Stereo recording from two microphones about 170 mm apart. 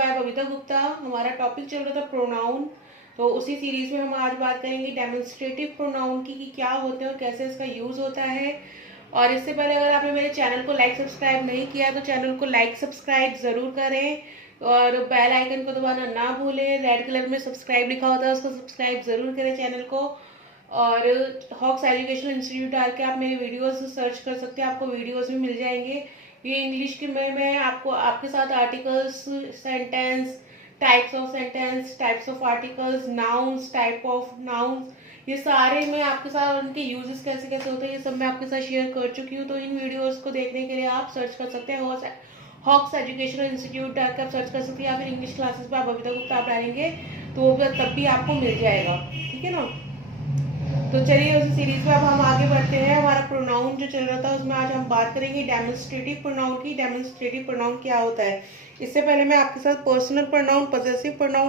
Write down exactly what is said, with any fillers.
बबीता गुप्ता। हमारा टॉपिक चल रहा था प्रोनाउन, तो उसी सीरीज में हम आज बात करेंगे डेमोन्स्ट्रेटिव प्रोनाउन की कि क्या होते हैं और कैसे इसका यूज़ होता है। और इससे पहले अगर आपने मेरे चैनल को लाइक सब्सक्राइब नहीं किया तो चैनल को लाइक सब्सक्राइब ज़रूर करें और बेल आइकन को दबाना ना भूलें। रेड कलर में सब्सक्राइब लिखा होता है, उसको सब्सक्राइब ज़रूर करें चैनल को। और हॉक्स एजुकेशनल इंस्टीट्यूट डाल के आप मेरे वीडियोस सर्च कर सकते हैं, आपको वीडियोस भी मिल जाएंगे। ये इंग्लिश के में मैं आपको आपके साथ articles, sentence, types of sentence, types of articles, nouns, type of nouns, ये सारे मैं आपके साथ उनके यूजेस कैसे कैसे होते हैं ये सब मैं आपके साथ शेयर कर चुकी हूँ। तो इन वीडियोस को देखने के लिए आप सर्च कर सकते हैं हॉक्स एजुकेशनल इंस्टीट्यूट डाल कर आप सर्च कर सकते हैं, या फिर इंग्लिश क्लासेस पर आप बबीता गुप्ता आप डालेंगे तो तब भी आपको मिल जाएगा, ठीक है ना। तो चलिए उसी सीरीज में अब हम आगे बढ़ते हैं। हमारा प्रोनाउन जो चल रहा था उसमें आज हम बात करेंगे डेमोन्स्ट्रेटिव प्रोनाउन की। डेमोन्स्ट्रेटिव प्रोनाउन क्या होता है, इससे पहले मैं आपके साथ पर्सनल प्रोनाउन, पॉसेसिव प्रोनाउन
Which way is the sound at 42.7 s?
50° right (ahead or behind).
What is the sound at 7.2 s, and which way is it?
A woman's voice, 50° right (ahead or behind).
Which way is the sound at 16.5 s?
45° right (ahead or behind).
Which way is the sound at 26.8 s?
45° right (ahead or behind).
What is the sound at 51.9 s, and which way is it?
A woman's voice, 50° right (ahead or behind).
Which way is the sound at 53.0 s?
50° right (ahead or behind).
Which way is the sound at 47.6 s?
50° right (ahead or behind).